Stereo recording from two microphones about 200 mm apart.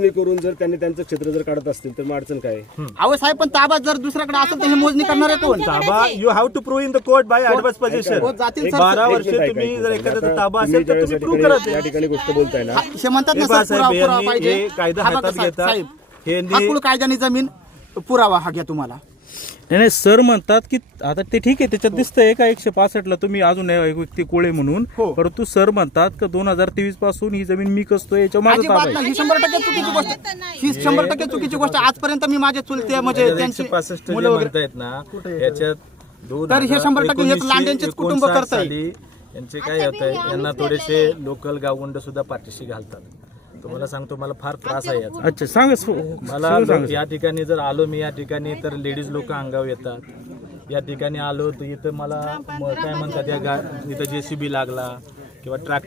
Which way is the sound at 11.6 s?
30° right (ahead or behind).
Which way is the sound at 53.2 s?
10° left (ahead or behind).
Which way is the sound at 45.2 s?
55° left (ahead or behind).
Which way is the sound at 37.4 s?
5° right (ahead or behind).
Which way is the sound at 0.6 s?
55° left (ahead or behind).